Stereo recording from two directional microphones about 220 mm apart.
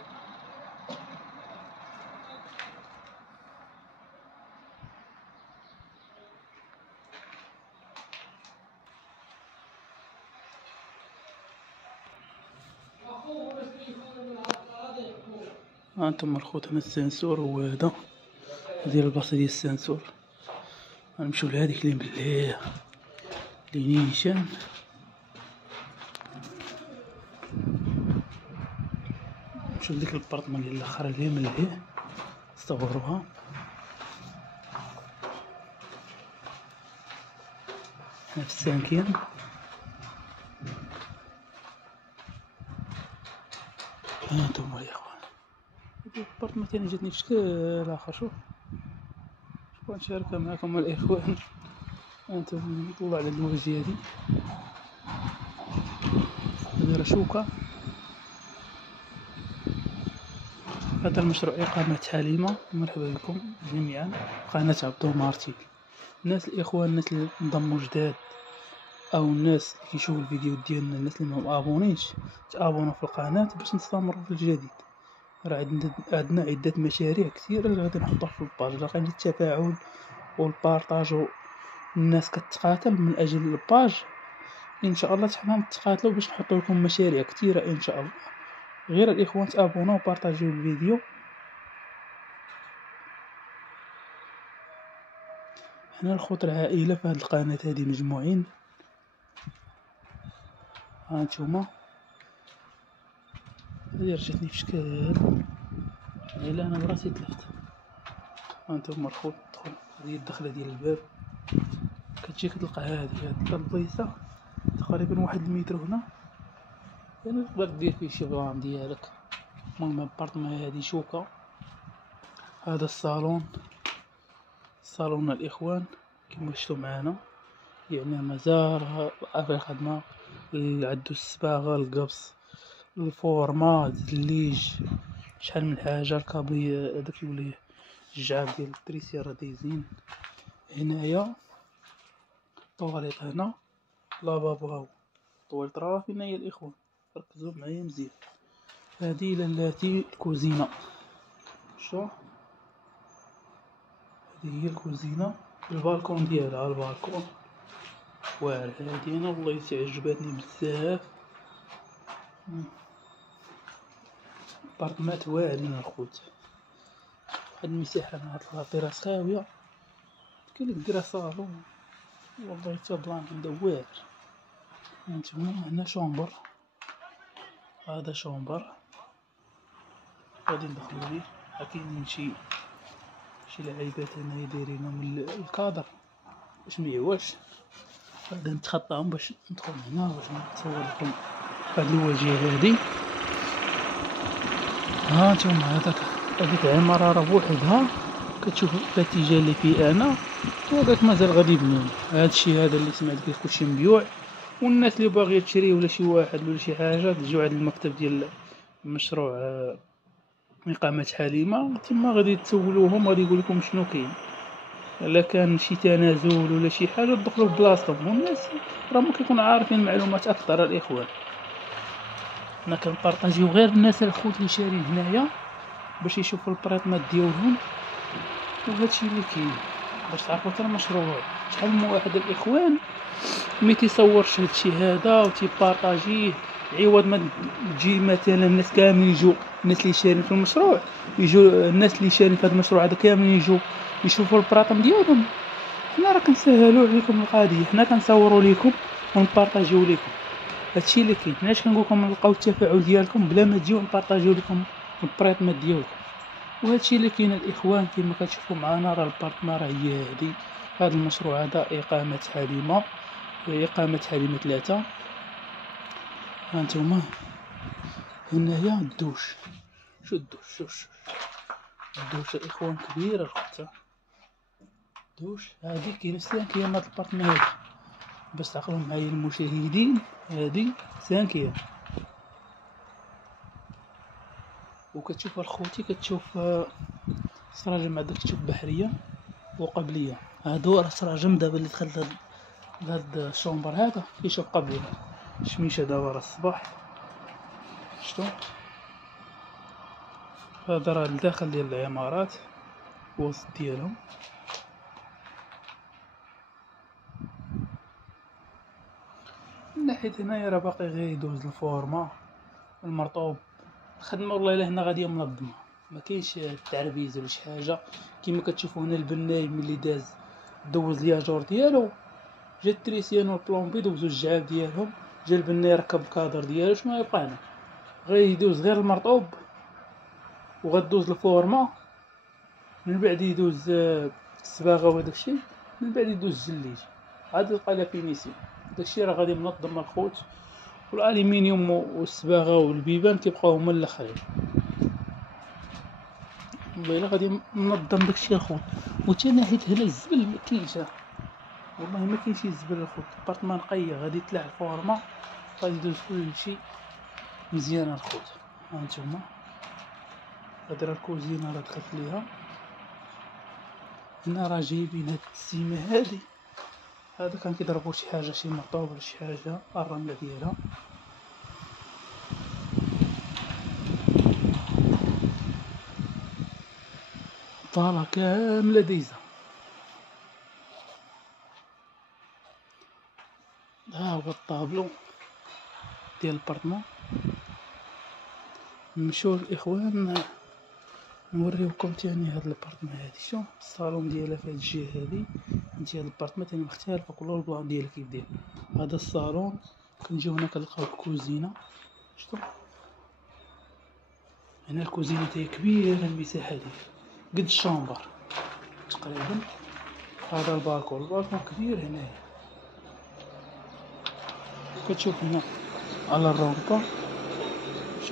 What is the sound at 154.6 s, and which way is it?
Speech, 10° left (ahead or behind).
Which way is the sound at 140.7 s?
20° left (ahead or behind).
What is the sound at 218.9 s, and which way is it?
Speech, 10° left (ahead or behind).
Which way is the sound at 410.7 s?
10° left (ahead or behind).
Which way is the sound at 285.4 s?
Centre (ahead or behind).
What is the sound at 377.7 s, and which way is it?
Speech, 20° left (ahead or behind).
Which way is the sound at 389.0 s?
20° left (ahead or behind).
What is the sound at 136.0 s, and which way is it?
Speech, 10° left (ahead or behind).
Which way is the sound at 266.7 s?
25° left (ahead or behind).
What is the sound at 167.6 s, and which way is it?
Speech, 20° left (ahead or behind).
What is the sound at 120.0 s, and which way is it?
Speech, 25° left (ahead or behind).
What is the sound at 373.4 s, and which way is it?
Vehicle, 25° right (ahead or behind).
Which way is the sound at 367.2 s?
15° left (ahead or behind).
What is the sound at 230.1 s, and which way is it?
Speech, 10° left (ahead or behind).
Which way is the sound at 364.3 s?
15° left (ahead or behind).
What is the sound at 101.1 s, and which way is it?
A man's voice, 15° left (ahead or behind).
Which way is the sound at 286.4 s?
15° left (ahead or behind).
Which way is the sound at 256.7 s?
15° left (ahead or behind).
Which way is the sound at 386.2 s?
10° left (ahead or behind).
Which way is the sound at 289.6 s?
20° left (ahead or behind).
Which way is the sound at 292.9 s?
15° left (ahead or behind).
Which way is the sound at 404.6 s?
Centre (ahead or behind).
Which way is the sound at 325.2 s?
15° left (ahead or behind).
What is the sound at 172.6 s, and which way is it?
Speech, 15° left (ahead or behind).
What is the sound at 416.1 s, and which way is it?
Speech, 15° left (ahead or behind).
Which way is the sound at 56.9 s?
15° left (ahead or behind).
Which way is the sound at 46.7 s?
10° left (ahead or behind).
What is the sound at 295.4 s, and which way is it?
Speech, 5° left (ahead or behind).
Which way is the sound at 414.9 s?
30° left (ahead or behind).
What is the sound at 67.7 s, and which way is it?
Speech, 5° left (ahead or behind).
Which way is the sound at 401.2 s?
10° left (ahead or behind).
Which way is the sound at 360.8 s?
15° left (ahead or behind).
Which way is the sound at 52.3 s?
15° left (ahead or behind).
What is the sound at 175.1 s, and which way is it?
Speech, 20° left (ahead or behind).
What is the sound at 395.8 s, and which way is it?
Speech, 15° left (ahead or behind).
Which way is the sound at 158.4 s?
Centre (ahead or behind).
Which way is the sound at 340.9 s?
10° left (ahead or behind).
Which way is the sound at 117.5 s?
10° left (ahead or behind).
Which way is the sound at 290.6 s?
35° left (ahead or behind).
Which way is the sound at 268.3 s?
20° left (ahead or behind).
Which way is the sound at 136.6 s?
5° right (ahead or behind).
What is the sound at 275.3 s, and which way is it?
Speech, 10° left (ahead or behind).